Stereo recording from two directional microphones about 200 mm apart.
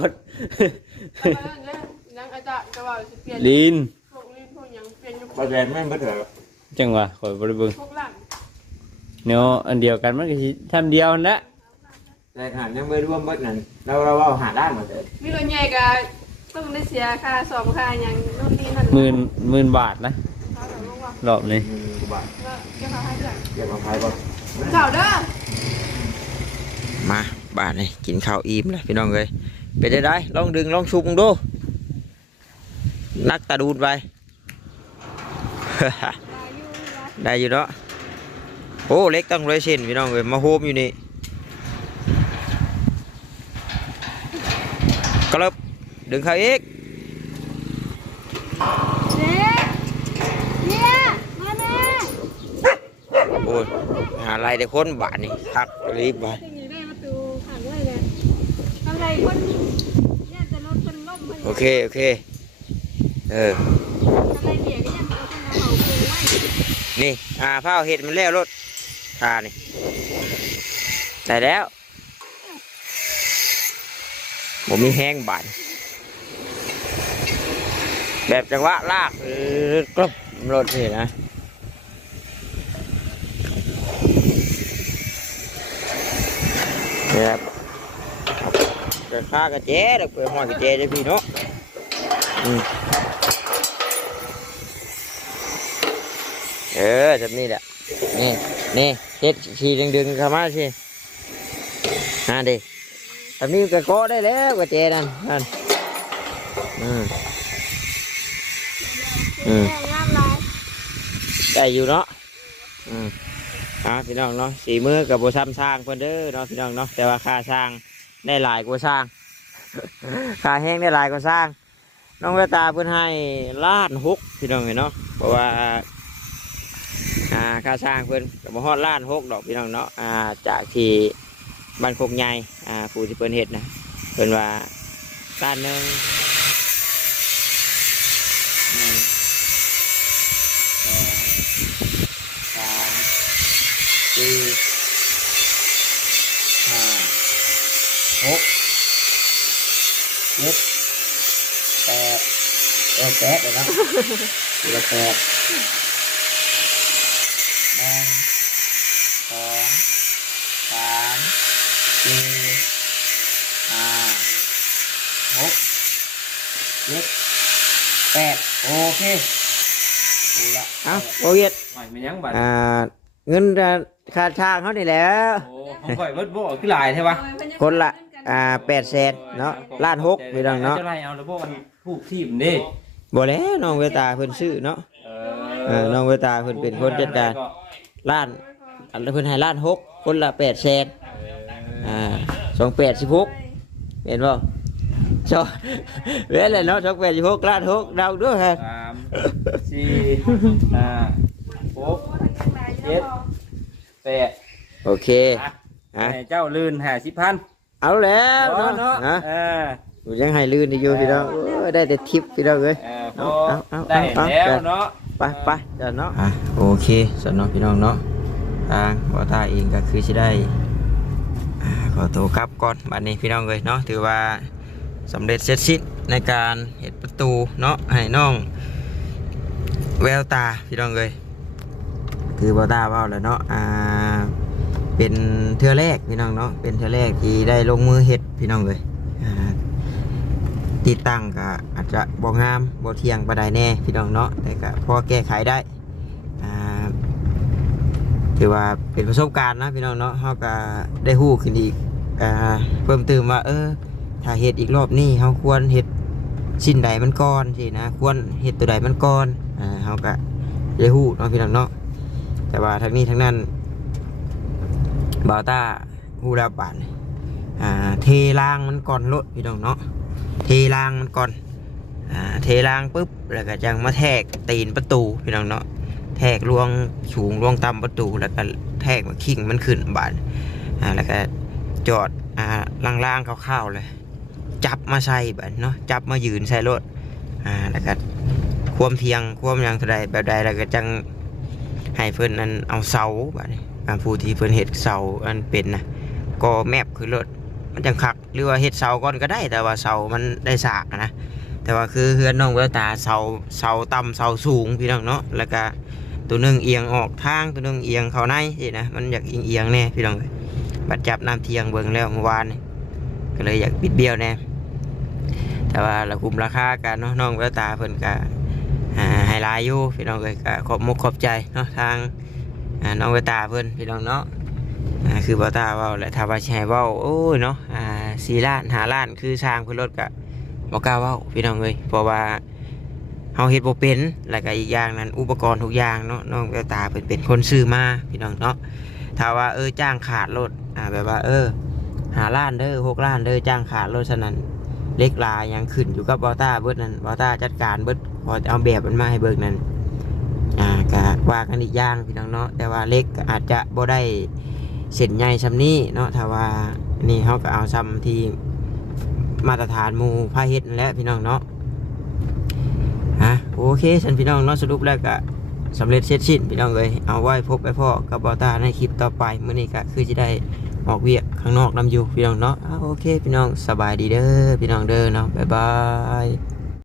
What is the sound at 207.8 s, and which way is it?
Speech, 25° left (ahead or behind).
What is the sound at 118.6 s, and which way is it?
Speech, 20° left (ahead or behind).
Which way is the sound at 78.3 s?
10° right (ahead or behind).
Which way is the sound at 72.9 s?
50° right (ahead or behind).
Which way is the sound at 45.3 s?
Centre (ahead or behind).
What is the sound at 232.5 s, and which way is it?
Speech, 20° left (ahead or behind).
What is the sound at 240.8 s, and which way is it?
Speech, 20° left (ahead or behind).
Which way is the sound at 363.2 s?
30° left (ahead or behind).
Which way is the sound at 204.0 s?
15° right (ahead or behind).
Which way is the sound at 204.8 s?
25° left (ahead or behind).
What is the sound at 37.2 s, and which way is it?
Speech, 10° right (ahead or behind).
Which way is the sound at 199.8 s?
25° left (ahead or behind).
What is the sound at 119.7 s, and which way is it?
Wild animals, 15° left (ahead or behind).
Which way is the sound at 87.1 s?
15° left (ahead or behind).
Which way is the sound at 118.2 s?
35° left (ahead or behind).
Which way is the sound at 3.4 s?
25° right (ahead or behind).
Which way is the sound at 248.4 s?
25° left (ahead or behind).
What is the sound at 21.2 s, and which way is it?
A man's voice, 30° right (ahead or behind).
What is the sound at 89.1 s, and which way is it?
Speech, 30° left (ahead or behind).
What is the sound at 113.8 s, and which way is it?
Speech, 35° left (ahead or behind).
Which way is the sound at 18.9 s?
25° right (ahead or behind).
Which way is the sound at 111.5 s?
25° left (ahead or behind).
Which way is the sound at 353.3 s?
30° left (ahead or behind).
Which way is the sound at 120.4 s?
15° left (ahead or behind).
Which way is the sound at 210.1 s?
25° left (ahead or behind).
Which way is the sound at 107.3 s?
60° right (ahead or behind).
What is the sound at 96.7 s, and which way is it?
Speech, centre (ahead or behind).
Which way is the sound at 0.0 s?
25° right (ahead or behind).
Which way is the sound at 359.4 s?
25° left (ahead or behind).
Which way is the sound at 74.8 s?
5° right (ahead or behind).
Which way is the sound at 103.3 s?
15° left (ahead or behind).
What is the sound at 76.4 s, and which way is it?
Train, 50° right (ahead or behind).